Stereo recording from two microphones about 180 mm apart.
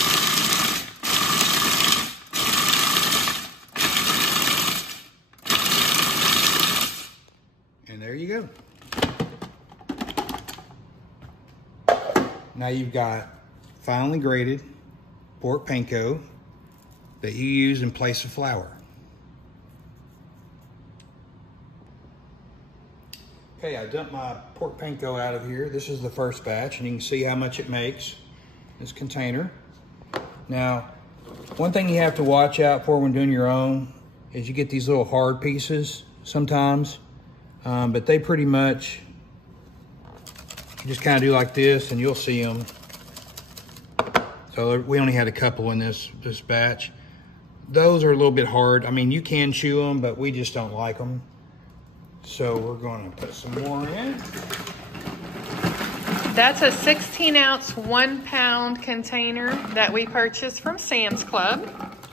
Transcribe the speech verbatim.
And there you go. Now you've got finely grated pork panko that you use in place of flour. Okay, I dumped my pork panko out of here. This is the first batch, and you can see how much it makes, this container. Now, one thing you have to watch out for when doing your own is you get these little hard pieces sometimes, um, but they pretty much, you just kind of do like this and you'll see them. So we only had a couple in this, this batch. Those are a little bit hard. I mean, you can chew them, but we just don't like them. So we're going to put some more in. That's a sixteen ounce, one pound container that we purchased from Sam's Club.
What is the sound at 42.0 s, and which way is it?
Speech, 40° left (ahead or behind).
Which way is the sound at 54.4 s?
Centre (ahead or behind).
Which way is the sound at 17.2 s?
55° left (ahead or behind).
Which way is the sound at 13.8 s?
40° left (ahead or behind).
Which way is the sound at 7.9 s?
60° left (ahead or behind).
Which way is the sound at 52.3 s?
35° left (ahead or behind).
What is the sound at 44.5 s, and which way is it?
Speech, 35° left (ahead or behind).